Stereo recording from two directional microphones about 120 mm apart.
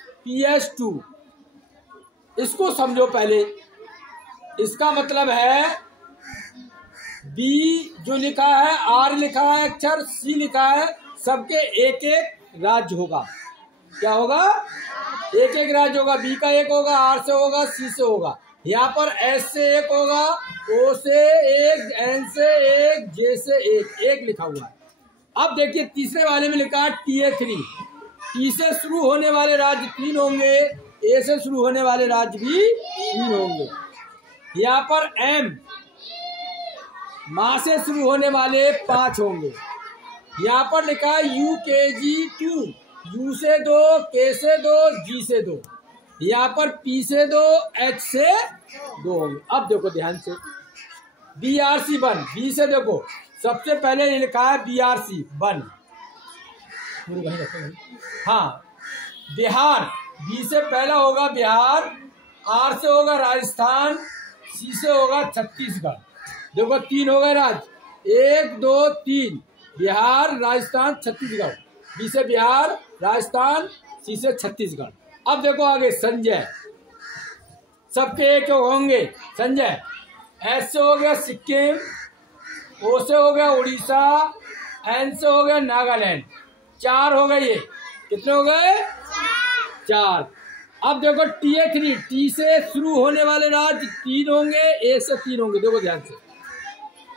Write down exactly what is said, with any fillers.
P H two. इसको समझो पहले। इसका मतलब है बी जो लिखा है, आर लिखा है अक्षर, सी लिखा है, सबके एक एक राज्य होगा। क्या होगा? एक एक राज्य होगा। बी का एक होगा, आर से होगा, सी से होगा। यहाँ पर एस से एक होगा, ओ से एक, एन से एक, जे से एक, एक लिखा हुआ है। अब देखिए तीसरे वाले में लिखा है टी ए थ्री। टी से शुरू होने वाले राज्य तीन होंगे, ए से शुरू होने वाले राज्य भी तीन होंगे। यहाँ पर एम, माँ से शुरू होने वाले पांच होंगे। यहाँ पर लिखा है यू के जी टू, यू से दो, के से दो, जी से दो। यहाँ पर पी से दो, एच से दो होंगे। अब देखो ध्यान से, B R C one, B से देखो सबसे पहले ये लिखा है बी आर सी वन। हाँ, बिहार, बी से पहला होगा बिहार, आर से होगा राजस्थान, सी से होगा छत्तीसगढ़। देखो तीन हो गए राज्य, एक दो तीन, बिहार, राजस्थान, छत्तीसगढ़। बी से बिहार, राजस्थान, सी से छत्तीसगढ़। अब देखो आगे संजय, सबके एक होंगे संजय। एस से हो गया सिक्किम, ओ से हो गया उड़ीसा, एन से हो गया नागालैंड। चार हो गए। ये कितने हो गए? चार। अब देखो टी ए थ्री, टी से शुरू होने वाले राज्य तीन होंगे, ए से तीन होंगे। देखो ध्यान से,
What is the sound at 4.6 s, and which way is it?
Speech, 45° right (ahead or behind).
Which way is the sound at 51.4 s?
45° right (ahead or behind).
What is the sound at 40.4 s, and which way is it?
A man's voice, 50° right (ahead or behind).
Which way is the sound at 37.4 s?
45° right (ahead or behind).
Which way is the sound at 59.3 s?
55° right (ahead or behind).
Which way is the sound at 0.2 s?
50° right (ahead or behind).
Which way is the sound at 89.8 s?
45° right (ahead or behind).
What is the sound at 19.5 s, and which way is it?
A man's voice, 45° right (ahead or behind).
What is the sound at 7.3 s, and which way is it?
Speech, 45° right (ahead or behind).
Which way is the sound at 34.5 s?
45° right (ahead or behind).